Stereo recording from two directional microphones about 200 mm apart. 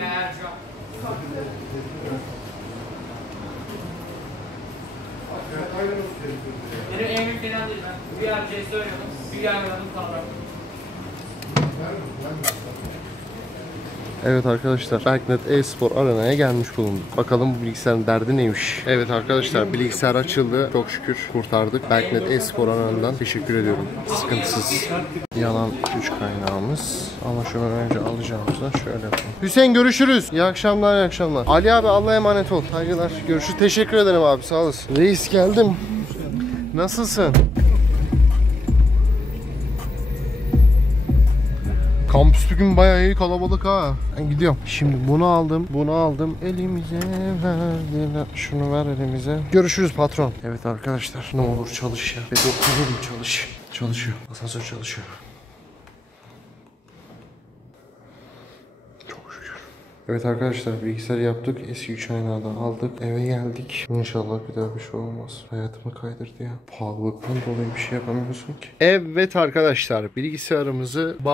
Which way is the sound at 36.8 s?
Centre (ahead or behind).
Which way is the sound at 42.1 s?
Centre (ahead or behind).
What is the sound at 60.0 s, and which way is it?
A man's voice, centre (ahead or behind).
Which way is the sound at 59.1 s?
Centre (ahead or behind).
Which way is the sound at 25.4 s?
Centre (ahead or behind).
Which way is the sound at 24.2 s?
15° left (ahead or behind).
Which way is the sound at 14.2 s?
Centre (ahead or behind).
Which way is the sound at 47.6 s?
Centre (ahead or behind).